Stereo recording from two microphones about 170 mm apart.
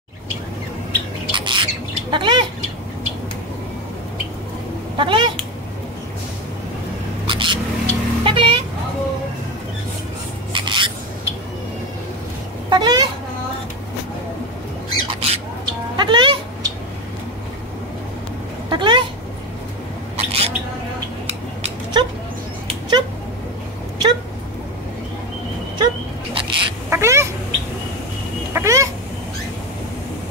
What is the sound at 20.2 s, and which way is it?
Bird, 35° right (ahead or behind).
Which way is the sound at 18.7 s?
25° right (ahead or behind).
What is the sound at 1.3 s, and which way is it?
Bird, 30° right (ahead or behind).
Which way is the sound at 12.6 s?
25° right (ahead or behind).